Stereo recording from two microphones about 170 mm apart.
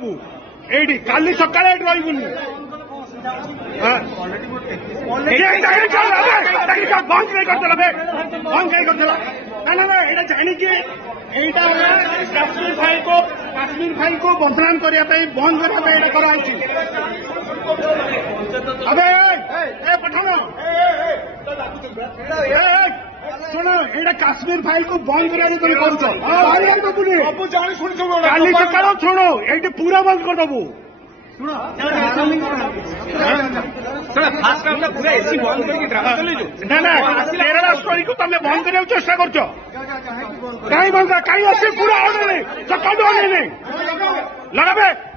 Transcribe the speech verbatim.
AD काली सकाळे AD रहिबुनी हां AD time चला बे time का बंद नहीं करतला बे बंद नहीं करतला ना ना एडा जानि के एटा कश्मीर फाइल को कश्मीर फाइल को बदनाम करिया पे बंद करिया पे एटा करा होची अबे ए पठानो सुनो एटा कश्मीर फाइल को बंद करिया तुम करछ भाई तो तुनी सब जानि सुन सुनो काली सकाळ सुनो एटी पूरा बंद कर दबो सुनो सर खास काम पूरा एसी बंद करके ट्रैफिक चले जो ना ना केरला स्टोरी को तुम बंद करने चेष्टा करछ कहीं बंद कहीं अच्छे पूरा ऑर्डर नहीं सकाळ ऑर्डर नहीं लगाबे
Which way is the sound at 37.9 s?
10° left (ahead or behind).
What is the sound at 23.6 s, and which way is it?
A man's voice, 35° right (ahead or behind).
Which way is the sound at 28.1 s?
Centre (ahead or behind).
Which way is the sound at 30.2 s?
10° left (ahead or behind).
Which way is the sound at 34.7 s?
10° right (ahead or behind).